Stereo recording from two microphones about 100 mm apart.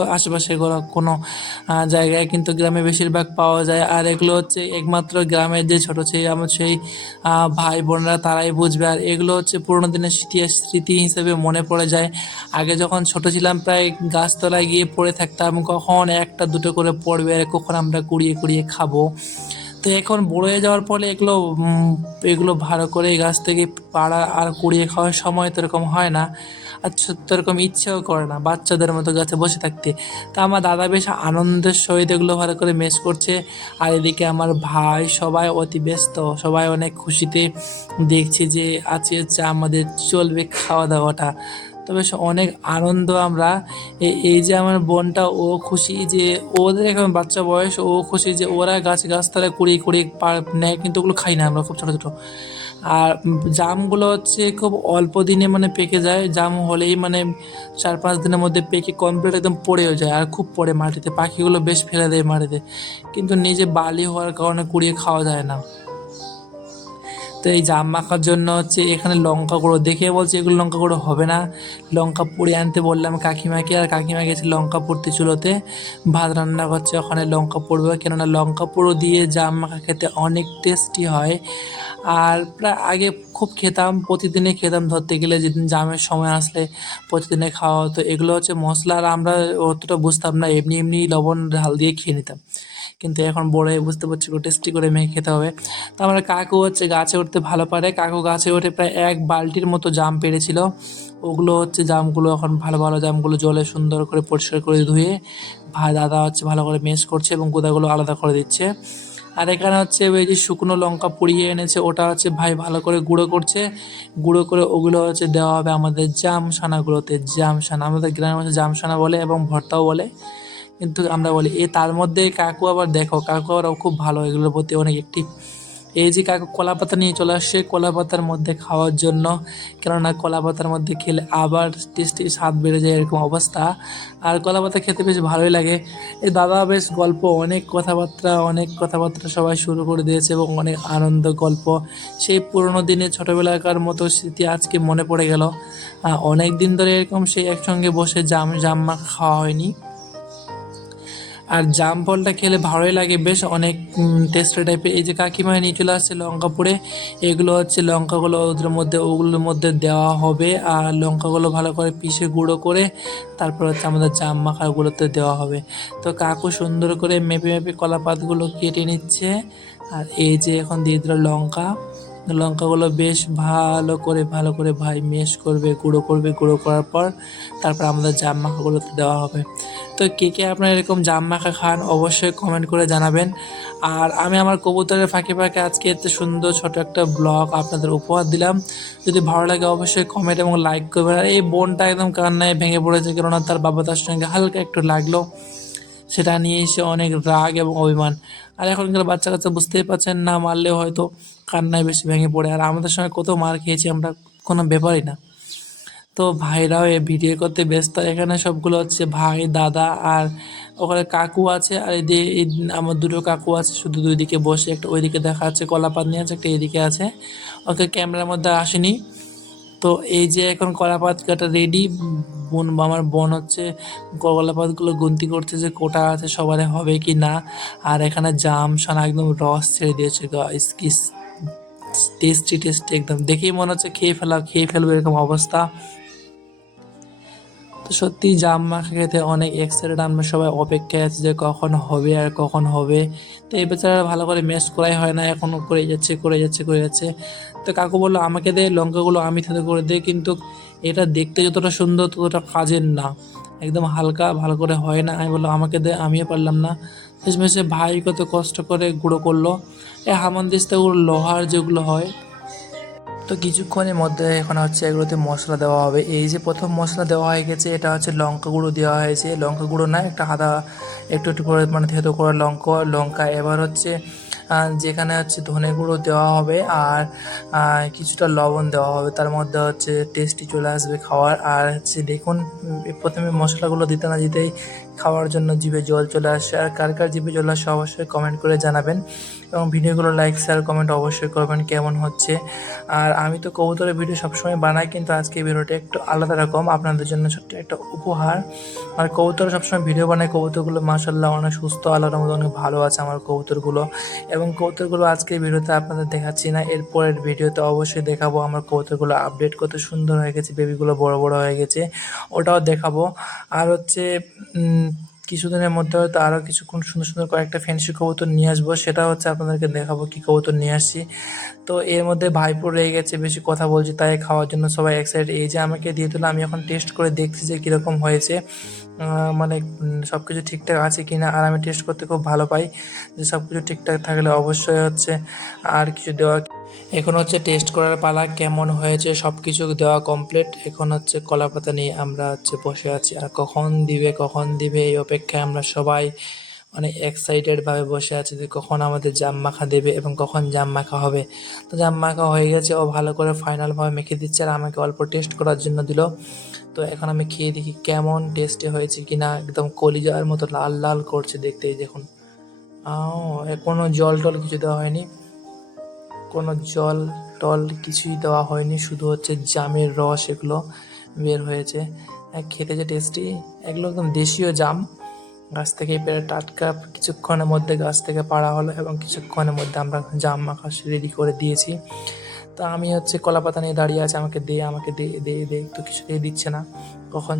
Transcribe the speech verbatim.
আশেপাশে কোনো জায়গায় কিন্তু গ্রামে বেশিরভাগ পাওয়া যায়। আর এগুলো হচ্ছে একমাত্র গ্রামের যে ছোটো সেই আমার সেই ভাই বোনরা তারাই বুঝবে। আর এগুলো হচ্ছে পুরোনো দিনের স্মৃতি স্মৃতি হিসেবে মনে পড়ে যায়। আগে যখন ছোট ছিলাম প্রায় গাছতলায় গিয়ে পড়ে থাকতাম, কখন একটা দুটো করে পড়বে আর কখন আমরা কুড়িয়ে কুড়িয়ে খাবো। তো এখন বড় হয়ে যাওয়ার ফলে এগুলো এগুলো ভালো করে গাছ থেকে পাড়া আর কুড়িয়ে খাওয়ার সময় তো এরকম হয় না, আর সেরকম ইচ্ছেও করে না বাচ্চাদের মতো গাছে বসে থাকতে। তা আমার দাদা বেশ আনন্দের সহিত এগুলো ভালো করে মেস করছে, আর এদিকে আমার ভাই সবাই অতি ব্যস্ত, সবাই অনেক খুশিতে দেখছি যে আজকে হচ্ছে আমাদের চলবে খাওয়া দাওয়াটা। তবে অনেক আনন্দ আমরা, এই যে আমার বোনটা ও খুশি যে ওদের এখন বাচ্চা বয়স, ও খুশি যে ওরা গাছ গাছতলায় কুড়িয়ে কুড়িয়ে নেয়, কিন্তু ওগুলো খাই না আমরা, খুব ছোটো ছোটো। আর জামগুলো হচ্ছে খুব অল্প দিনে মানে পেকে যায়, জাম হলেই মানে চার পাঁচ দিনের মধ্যে পেকে কমপ্লিট একদম পড়েও যায়, আর খুব পড়ে মাটিতে, পাখিগুলো বেশ ফেলে দেয় মাটিতে, কিন্তু নিজে বালি হওয়ার কারণে কুড়িয়ে খাওয়া যায় না। তো এই জাম মাখার জন্য হচ্ছে এখানে লঙ্কা গুঁড়ো দেখে বলছে এগুলো লঙ্কা গুঁড়ো হবে না, লঙ্কা পুড়ে আনতে বললাম কাকিমাকে, আর কাকিমা গেছে লঙ্কা পুড়তে চুলোতে, ভাত রান্না করছে, ওখানে লঙ্কা পুড়বে, কেননা লঙ্কা পুড়ো দিয়ে জাম মাখা খেতে অনেক টেস্টি হয়। আর প্রায় আগে খুব খেতাম, প্রতিদিনে খেতাম, ধরতে গেলে যেদিন জামের সময় আসলে প্রতিদিনে খাওয়া হতো। এগুলো হচ্ছে মশলা, আর আমরা অতটা বুঝতাম না, এমনি এমনি লবণ ঢাল দিয়ে খেয়ে নিতাম, কিন্তু এখন বড় হয়ে বুঝতে পারছি টেস্টি করে মেখে খেতে হবে। তো আমরা কাকু হচ্ছে গাছে উঠতে ভালো পারে, কাকু গাছে উঠে প্রায় এক বালতির মতো জাম পেড়েছিল, ওগুলো হচ্ছে জামগুলো এখন ভালো ভালো জামগুলো জলে সুন্দর করে পরিষ্কার করে ধুয়ে ভাই দাদা হচ্ছে ভালো করে মেশ করছে এবং গোদাগুলো আলাদা করে দিচ্ছে। আর এখানে হচ্ছে ওই যে শুকনো লঙ্কা পুড়িয়ে এনেছে, ওটা হচ্ছে ভাই ভালো করে গুঁড়ো করছে, গুঁড়ো করে ওগুলো হচ্ছে দেওয়া হবে আমাদের জাম সানাগুলোতে। জাম সানা আমাদের গ্রামের মধ্যে জাম সানা বলে এবং ভর্তাও বলে, কিন্তু আমরা বলি এ তার মধ্যে কাকু আবার দেখো, কাকু আবার খুব ভালো, এগুলোর প্রতি অনেক অ্যাক্টিভ। এই যে কাকু কলা পাতা নিয়ে চলে আসছে কলা পাতার মধ্যে খাওয়ার জন্য, কেননা কলা পাতার মধ্যে খেলে আবার টেস্টি স্বাদ বেড়ে যায় এরকম অবস্থা। আর কলা পাতা খেতে বেশ ভালোই লাগে। এই দাদা বেশ গল্প, অনেক কথাবার্তা অনেক কথাবার্তা সবাই শুরু করে দিয়েছে এবং অনেক আনন্দ গল্প, সেই পুরোনো দিনে ছোটোবেলাকার মতো স্মৃতি আজকে মনে পড়ে গেল। অনেক দিন ধরে এরকম সেই একসঙ্গে বসে জাম জাম মাখা খাওয়া হয়নি। আর জাম ফলটা খেলে ভালোই লাগে, বেশ অনেক টেস্টি টাইপের। এই যে কাকিমা নিয়ে চলে আসছে লঙ্কা পুড়ে, এগুলো হচ্ছে লঙ্কাগুলো ওদের মধ্যে ওগুলোর মধ্যে দেওয়া হবে, আর লঙ্কাগুলো ভালো করে পিষে গুঁড়ো করে তারপর হচ্ছে আমাদের জাম মাখাগুলোতে দেওয়া হবে। তো কাকু সুন্দর করে মেপে মেপে কলা পাতগুলো কেটে নিচ্ছে, আর এই যে এখন দিয়ে দিল লঙ্কা, লঙ্কাগুলো বেশ ভালো করে ভালো করে ভাই মেশ করবে, গুঁড়ো করবে, গুঁড়ো করার পর তারপর আমাদের জাম মাখাগুলোতে দেওয়া হবে। তো কে কে আপনারা এরকম জাম মাখা খান অবশ্যই কমেন্ট করে জানাবেন। আর আমি আমার কবুতরের ফাঁকে ফাঁকে আজকে এত সুন্দর ছোট একটা ব্লগ আপনাদের উপহার দিলাম। যদি ভালো লাগে অবশ্যই কমেন্ট এবং লাইক করবেন। আর এই বোনটা একদম কান্নায় ভেঙে পড়েছে, কেননা তার বাবা তার সঙ্গে হালকা একটু লাগলো, সেটা নিয়ে এসে অনেক রাগ এবং অভিমান। আর এখনকার বাচ্চা কাচ্চা বুঝতেই পারছেন না, মারলেও হয়তো কান্নায় বেশি ভেঙে পড়ে। আর আমাদের সঙ্গে কত মার খেয়েছি আমরা, কোনো ব্যাপারই না। তো ভাইরাও এ ভিডিও করতে ব্যস্ত। এখানে সবগুলো হচ্ছে ভাই, দাদা আর ওখানে কাকু আছে, আর এই আমার দুটো কাকু আছে শুধু দুই দিকে বসে, একটা ওইদিকে দেখা যাচ্ছে কলাপাত নিয়ে আছে, একটা এইদিকে আছে, ওকে ক্যামেরার মধ্যে আসেনি। তো এই যে এখন কলাপাত কাটা রেডি। বোন আমার বোন হচ্ছে কলাপাতগুলো গুনতি করতেছে কোটা আছে সবার হবে কি না। আর এখানে জাম সানা একদম রস ছেড়ে দিয়েছে, টেস্টি টেস্টি একদম, দেখেই মনে হচ্ছে খেয়ে ফেলা খেয়ে ফেলবো এরকম অবস্থা। তো সত্যি জাম মাখা খেতে অনেক এক্সাইটেড, আমরা সবাই অপেক্ষায় আছি যে কখন হবে আর কখন হবে। তো এই বেচারা ভালো করে ম্যাশ করাই হয় না, এখনও করে যাচ্ছে করে যাচ্ছে করে যাচ্ছে। তো কাকু বললো আমাকে দে লঙ্কাগুলো, আমি তাতে করে দে, কিন্তু এটা দেখতে যতটা সুন্দর ততটা কাজের না, একদম হালকা ভালো করে হয় না। আমি বললো আমাকে দে, আমিও পারলাম না। শেষমেশে ভাই কত কষ্ট করে গুঁড়ো করলো। এই হামানদিস্তাগুলো লোহার যেগুলো হয়। তো কিছুক্ষণের মধ্যে এখন হচ্ছে এগুলোতে মশলা দেওয়া হবে। এই যে প্রথম মশলা দেওয়া হয়ে গেছে, এটা হচ্ছে লঙ্কা গুঁড়ো দেওয়া হয়েছে, লঙ্কা গুঁড়ো না একটা আদা একটু একটু করে মানে থেতো করা লঙ্কা লঙ্কা এবার হচ্ছে যেখানে হচ্ছে ধনে গুঁড়ো দেওয়া হবে আর কিছুটা লবণ দেওয়া হবে, তার মধ্যে হচ্ছে টেস্টি চলে আসবে খাওয়ার। আর হচ্ছে দেখুন প্রথমে মশলাগুলো দিতে না দিতেই খাওয়ার জন্য জিভে জল চলে আসে। আর কার কার জিভে জল আসে অবশ্যই কমেন্ট করে জানাবেন, এবং ভিডিওগুলো লাইক শেয়ার কমেন্ট অবশ্যই করবেন কেমন হচ্ছে। আর আমি তো কবুতরের ভিডিও সবসময় বানাই, কিন্তু আজকে ভিডিওটা একটু আলাদা রকম, আপনাদের জন্য ছোট্ট একটা উপহার। আর কবুতর সবসময় ভিডিও বানাই, কবুতরগুলো মাশাআল্লাহ অনেক সুস্থ, আল্লাহর মধ্যে অনেক ভালো আছে আমার কবুতরগুলো, এবং কবুতরগুলো আজকের ভিডিওতে আপনাদের দেখাচ্ছি না, এরপরের ভিডিওতে অবশ্যই দেখাবো আমার কবুতরগুলো আপডেট কত সুন্দর হয়ে গেছে, বেবিগুলো বড় বড় হয়ে গেছে, ওটাও দেখাবো। আর হচ্ছে কিছুদিনের মধ্যে হয়তো আরও কিছুক্ষণ সুন্দর সুন্দর কয়েকটা ফ্যান্সি কবুতর নিয়ে আসবো, সেটা হচ্ছে আপনাদেরকে দেখাবো কী কবুতর নিয়ে আসছি। তো এর মধ্যে ভাইপো রয়ে গেছে, বেশি কথা বলছি তাই খাওয়ার জন্য সবাই এক্সাইটেড। এই যে আমাকে দিয়ে দিল, আমি এখন টেস্ট করে দেখছি যে কীরকম হয়েছে, মানে সব কিছু ঠিকঠাক আছে কি না। আর আমি টেস্ট করতে খুব ভালো পাই, যে সব কিছু ঠিকঠাক থাকলে অবশ্যই হচ্ছে আর কিছু দেওয়া। এখন হচ্ছে টেস্ট করার পালা, কেমন হয়েছে সব কিছু দেওয়া কমপ্লিট। এখন হচ্ছে কলা পাতা নিয়ে আমরা হচ্ছে বসে আছি, আর কখন দিবে কখন দিবে এই অপেক্ষায় আমরা সবাই অনেক এক্সাইটেডভাবে বসে আছি যে কখন আমাদের জাম মাখা দেবে এবং কখন জাম মাখা হবে। তো জাম মাখা হয়ে গেছে, ও ভালো করে ফাইনালভাবে মেখে দিচ্ছে আর আমাকে অল্প টেস্ট করার জন্য দিল। তো এখন আমি খেয়ে দেখি কেমন টেস্টি হয়েছে কিনা, একদম কলিজার মতো লাল লাল করছে দেখতে দেখুন। কোনো জল টল কিছু দেওয়া হয়নি, কোনো জল টল কিছুই দেওয়া হয়নি, শুধু হচ্ছে জামের রস এগুলো বের হয়েছে। খেতে যে টেস্টি, এগুলো একদম দেশীয় জাম, গাছ থেকে পেড়ে টাটকা, কিছুক্ষণের মধ্যে গাছ থেকে পাড়া হলো এবং কিছুক্ষণের মধ্যে আমরা জাম মাখা রেডি করে দিয়েছি। তো আমি হচ্ছে কলা পাতা নিয়ে দাঁড়িয়ে আছি, আমাকে দে আমাকে দে দে দে তো কিছুতেই দিচ্ছে না, কখন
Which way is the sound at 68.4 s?
50° left (ahead or behind).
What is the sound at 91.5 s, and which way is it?
A man's voice, 50° left (ahead or behind).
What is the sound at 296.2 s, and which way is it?
A man's voice, 25° left (ahead or behind).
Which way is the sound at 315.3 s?
20° left (ahead or behind).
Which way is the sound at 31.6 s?
50° left (ahead or behind).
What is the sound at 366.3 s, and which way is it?
Speech, 35° left (ahead or behind).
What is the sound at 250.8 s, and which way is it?
A man's voice, 55° left (ahead or behind).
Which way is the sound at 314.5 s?
5° left (ahead or behind).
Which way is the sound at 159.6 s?
50° left (ahead or behind).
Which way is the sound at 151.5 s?
50° left (ahead or behind).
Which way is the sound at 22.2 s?
50° left (ahead or behind).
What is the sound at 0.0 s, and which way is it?
A man's voice, 60° left (ahead or behind).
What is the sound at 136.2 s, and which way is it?
Music, 40° left (ahead or behind).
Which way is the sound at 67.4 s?
50° left (ahead or behind).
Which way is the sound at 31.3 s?
35° left (ahead or behind).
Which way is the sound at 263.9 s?
35° left (ahead or behind).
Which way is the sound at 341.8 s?
60° left (ahead or behind).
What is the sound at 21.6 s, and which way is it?
Speech, 30° left (ahead or behind).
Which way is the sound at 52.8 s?
55° left (ahead or behind).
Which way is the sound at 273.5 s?
30° left (ahead or behind).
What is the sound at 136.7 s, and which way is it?
A man's voice, 35° left (ahead or behind).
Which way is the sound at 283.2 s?
15° left (ahead or behind).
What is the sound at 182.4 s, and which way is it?
Speech, 50° left (ahead or behind).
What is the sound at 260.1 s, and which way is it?
A man's voice, 65° left (ahead or behind).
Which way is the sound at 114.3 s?
50° left (ahead or behind).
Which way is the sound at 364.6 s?
40° left (ahead or behind).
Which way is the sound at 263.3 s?
55° left (ahead or behind).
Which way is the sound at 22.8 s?
50° left (ahead or behind).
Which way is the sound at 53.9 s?
50° left (ahead or behind).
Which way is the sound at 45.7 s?
55° left (ahead or behind).